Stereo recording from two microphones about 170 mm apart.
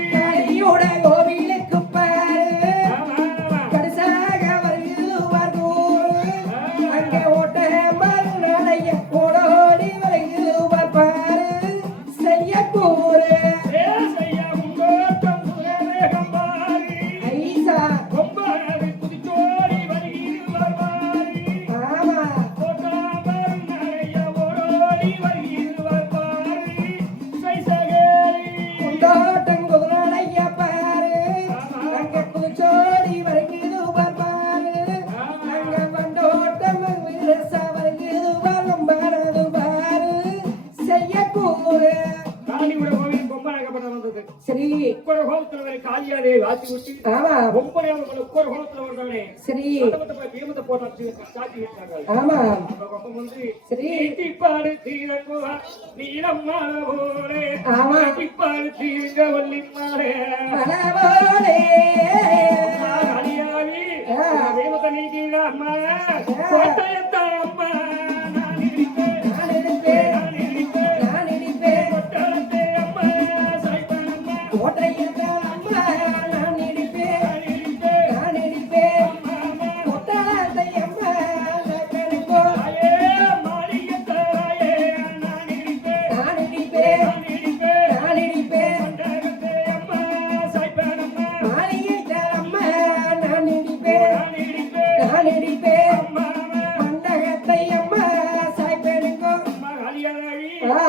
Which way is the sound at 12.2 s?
35° right (ahead or behind).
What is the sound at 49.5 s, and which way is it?
Speech, 35° right (ahead or behind).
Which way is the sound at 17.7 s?
35° right (ahead or behind).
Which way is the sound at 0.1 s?
35° right (ahead or behind).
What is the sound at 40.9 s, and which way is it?
Music, 35° right (ahead or behind).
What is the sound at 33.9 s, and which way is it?
Music, 35° right (ahead or behind).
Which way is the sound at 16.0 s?
40° right (ahead or behind).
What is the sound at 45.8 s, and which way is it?
Speech, 35° right (ahead or behind).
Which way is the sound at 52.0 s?
35° right (ahead or behind).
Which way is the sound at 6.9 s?
35° right (ahead or behind).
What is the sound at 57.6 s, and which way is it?
Speech, 35° right (ahead or behind).